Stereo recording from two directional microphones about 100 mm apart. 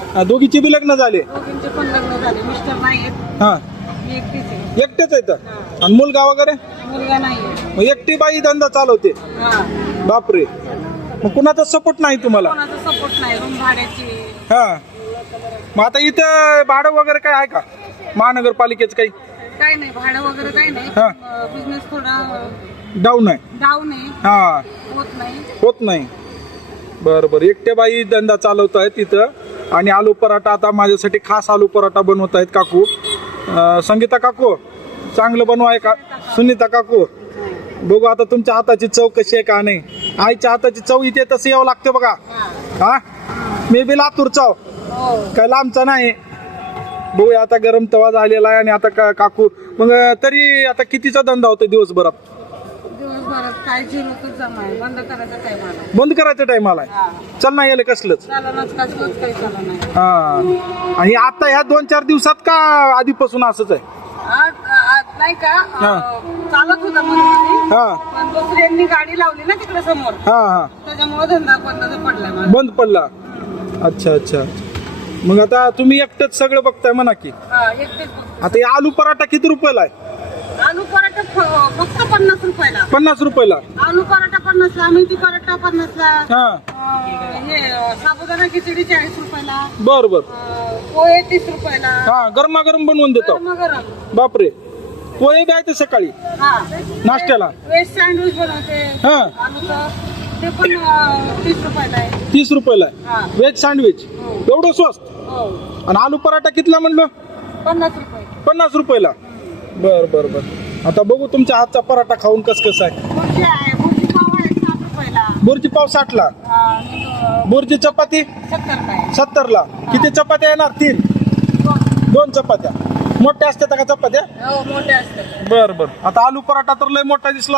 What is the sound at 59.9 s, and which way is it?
A man's voice, 35° left (ahead or behind).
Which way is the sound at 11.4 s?
25° left (ahead or behind).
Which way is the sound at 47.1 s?
25° left (ahead or behind).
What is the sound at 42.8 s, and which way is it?
Speech, 20° left (ahead or behind).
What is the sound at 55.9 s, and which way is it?
A man's voice, 35° left (ahead or behind).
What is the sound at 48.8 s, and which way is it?
Speech, 10° left (ahead or behind).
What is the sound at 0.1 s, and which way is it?
Speech, 65° left (ahead or behind).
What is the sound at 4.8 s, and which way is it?
A man's voice, 45° left (ahead or behind).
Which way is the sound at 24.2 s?
20° left (ahead or behind).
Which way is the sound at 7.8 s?
45° left (ahead or behind).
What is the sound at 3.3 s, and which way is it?
Speech, 45° left (ahead or behind).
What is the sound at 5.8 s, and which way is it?
A man's voice, 60° left (ahead or behind).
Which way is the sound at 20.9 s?
20° left (ahead or behind).